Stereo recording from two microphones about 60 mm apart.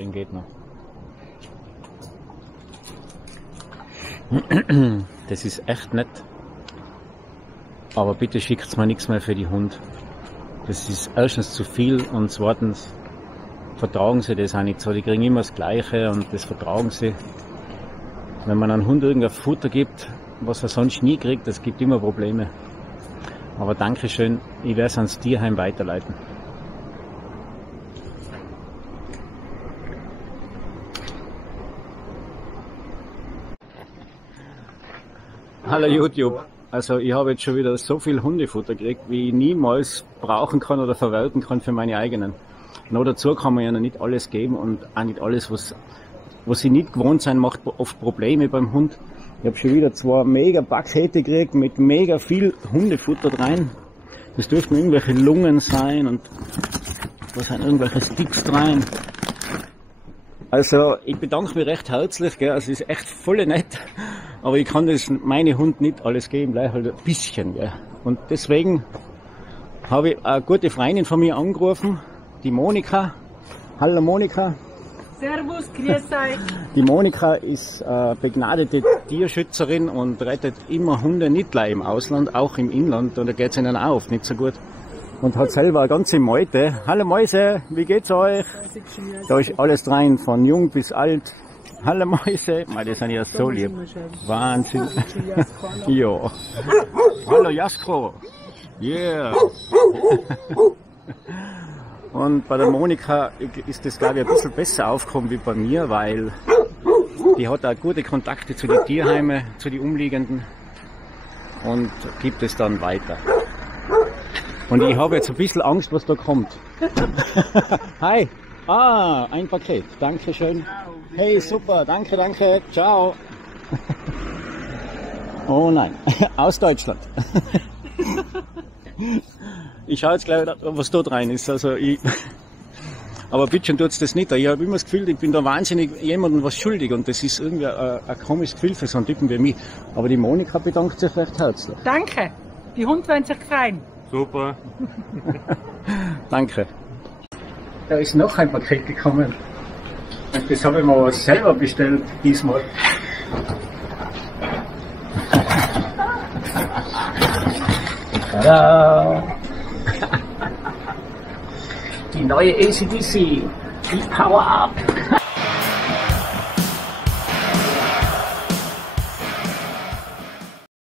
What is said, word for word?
Den geht noch. Das ist echt nett. Aber bitte schickt mir nichts mehr für die Hunde. Das ist erstens zu viel und zweitens vertragen sie das auch nicht so. Die kriegen immer das Gleiche und das vertragen sie. Wenn man einem Hund irgendein Futter gibt, was er sonst nie kriegt, das gibt immer Probleme. Aber Dankeschön, ich werde es ans Tierheim weiterleiten. Hallo YouTube. Also ich habe jetzt schon wieder so viel Hundefutter gekriegt, wie ich niemals brauchen kann oder verwalten kann für meine eigenen. Noch dazu kann man ja noch nicht alles geben und auch nicht alles, was, was sie nicht gewohnt sein, macht oft Probleme beim Hund. Ich habe schon wieder zwei mega Pakete gekriegt mit mega viel Hundefutter rein. Das dürften irgendwelche Lungen sein und da sind irgendwelche Sticks rein. Also ich bedanke mich recht herzlich, gell? Also es ist echt voll nett, aber ich kann das meine Hund nicht alles geben, gleich halt ein bisschen. Gell? Und deswegen habe ich eine gute Freundin von mir angerufen, die Monika. Hallo Monika. Servus, grüß euch. Die Monika ist äh, begnadete Tierschützerin und rettet immer Hunde nicht gleich im Ausland, auch im Inland, und da geht es ihnen auch oft nicht so gut. Und hat selber eine ganze Meute. Hallo Mäuse, wie geht's euch? Da ist alles rein, von jung bis alt. Hallo Mäuse, die sind ja so lieb. Wahnsinn. Ja. Hallo Jasko. Yeah. Und bei der Monika ist das, glaube ich, ein bisschen besser aufgekommen wie bei mir, weil die hat auch gute Kontakte zu den Tierheimen, zu den Umliegenden und gibt es dann weiter. Und ich habe jetzt ein bisschen Angst, was da kommt. Hi! Ah, ein Paket. Dankeschön. Hey, super. Danke, danke. Ciao. Oh nein, aus Deutschland. Ich schaue jetzt gleich, was dort rein ist. Also ich, aber bitte tut's das nicht. Ich habe immer das Gefühl, ich bin da wahnsinnig jemandem was schuldig und das ist irgendwie ein, ein komisches Gefühl für so einen Typen wie mich. Aber die Monika bedankt sich recht herzlich. Danke. Die Hunde werden sich freuen. Super. Danke. Da ist noch ein Paket gekommen. Und das habe ich mir selber bestellt diesmal. Tada! Die neue A C D C, die Power Up.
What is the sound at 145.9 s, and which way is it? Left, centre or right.
Speech, centre.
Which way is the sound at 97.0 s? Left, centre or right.
Centre.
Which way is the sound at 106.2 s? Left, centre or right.
Centre.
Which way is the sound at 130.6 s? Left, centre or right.
Centre.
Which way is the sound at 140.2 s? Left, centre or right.
Left.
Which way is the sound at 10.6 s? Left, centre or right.
Centre.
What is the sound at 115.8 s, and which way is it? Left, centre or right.
Speech, left.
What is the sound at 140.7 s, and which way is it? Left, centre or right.
Speech, left.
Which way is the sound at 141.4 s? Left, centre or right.
Left.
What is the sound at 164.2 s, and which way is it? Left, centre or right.
Speech, centre.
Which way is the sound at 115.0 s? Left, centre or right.
Centre.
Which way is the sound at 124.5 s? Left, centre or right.
Centre.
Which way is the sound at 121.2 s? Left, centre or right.
Left.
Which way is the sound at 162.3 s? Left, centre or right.
Centre.